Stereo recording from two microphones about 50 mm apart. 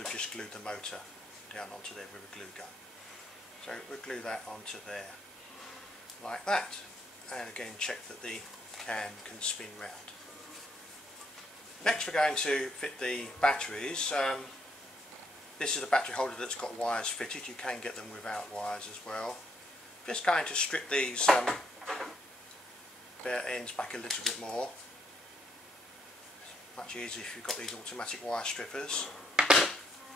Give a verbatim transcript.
We've just glued the motor down onto there with a glue gun. So we'll glue that onto there like that, and again check that the cam can spin round. Next we're going to fit the batteries. Um, this is a battery holder that's got wires fitted. You can get them without wires as well. Just going to strip these um, bare ends back a little bit more. Much easier if you've got these automatic wire strippers.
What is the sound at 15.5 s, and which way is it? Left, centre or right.
Speech, centre.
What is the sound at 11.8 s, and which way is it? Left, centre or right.
Speech, centre.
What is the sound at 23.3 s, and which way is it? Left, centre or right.
Speech, centre.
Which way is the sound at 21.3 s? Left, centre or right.
Centre.